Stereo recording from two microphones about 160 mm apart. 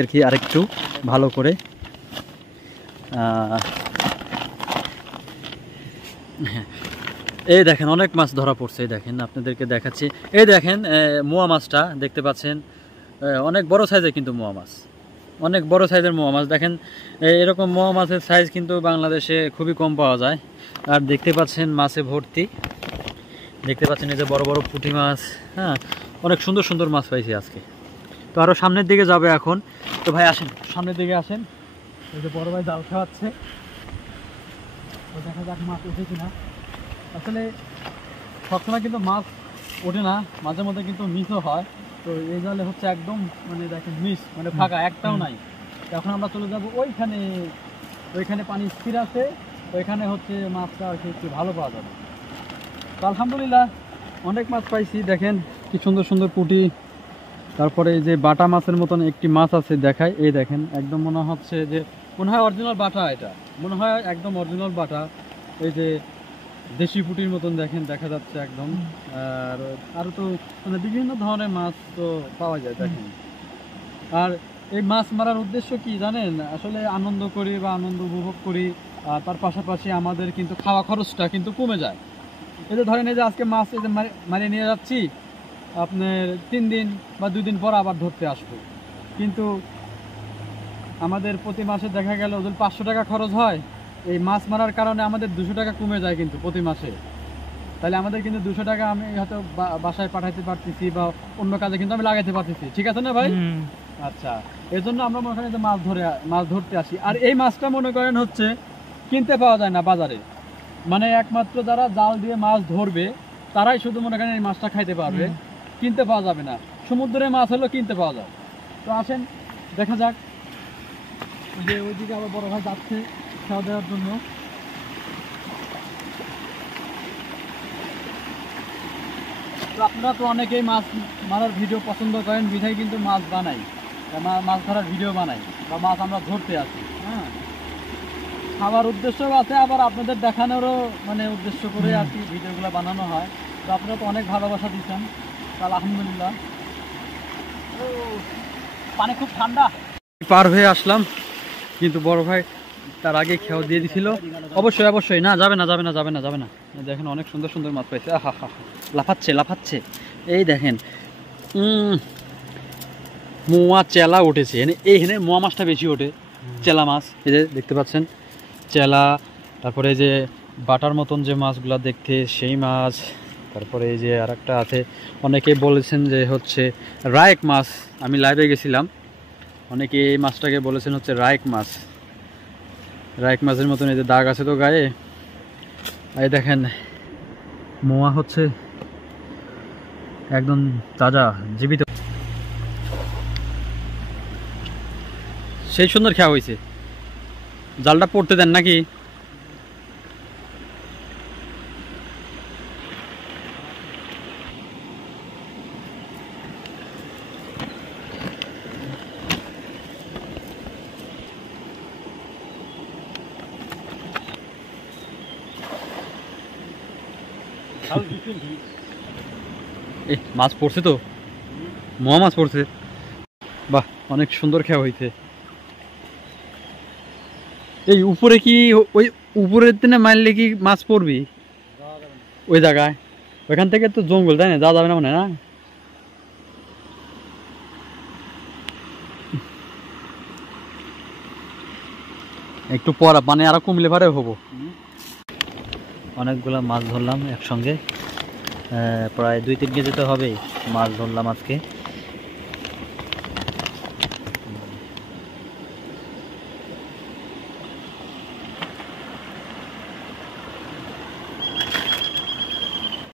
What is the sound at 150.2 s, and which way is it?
Speech, 10° left (ahead or behind).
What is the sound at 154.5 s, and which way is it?
Speech, 25° left (ahead or behind).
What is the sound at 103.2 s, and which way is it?
Speech, centre (ahead or behind).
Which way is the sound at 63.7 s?
10° left (ahead or behind).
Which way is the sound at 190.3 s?
15° left (ahead or behind).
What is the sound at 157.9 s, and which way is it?
Speech, 5° left (ahead or behind).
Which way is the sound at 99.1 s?
25° left (ahead or behind).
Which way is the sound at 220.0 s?
15° left (ahead or behind).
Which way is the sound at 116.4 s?
Centre (ahead or behind).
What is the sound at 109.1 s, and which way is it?
Speech, 40° left (ahead or behind).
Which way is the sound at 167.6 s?
10° left (ahead or behind).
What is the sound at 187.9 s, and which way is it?
Speech, 15° left (ahead or behind).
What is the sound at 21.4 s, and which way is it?
Speech, 30° left (ahead or behind).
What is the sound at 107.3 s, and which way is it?
Speech, 30° left (ahead or behind).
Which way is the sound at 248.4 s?
5° left (ahead or behind).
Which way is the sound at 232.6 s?
45° right (ahead or behind).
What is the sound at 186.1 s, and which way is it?
Speech, 10° left (ahead or behind).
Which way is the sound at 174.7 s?
30° left (ahead or behind).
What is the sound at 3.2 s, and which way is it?
Speech, 5° left (ahead or behind).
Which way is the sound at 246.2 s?
Centre (ahead or behind).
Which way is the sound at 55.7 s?
30° right (ahead or behind).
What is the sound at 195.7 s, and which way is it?
A man's voice, 10° left (ahead or behind).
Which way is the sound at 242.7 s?
15° left (ahead or behind).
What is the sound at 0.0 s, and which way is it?
Speech, 15° left (ahead or behind).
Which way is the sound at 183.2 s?
5° left (ahead or behind).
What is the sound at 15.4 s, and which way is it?
Speech, 25° left (ahead or behind).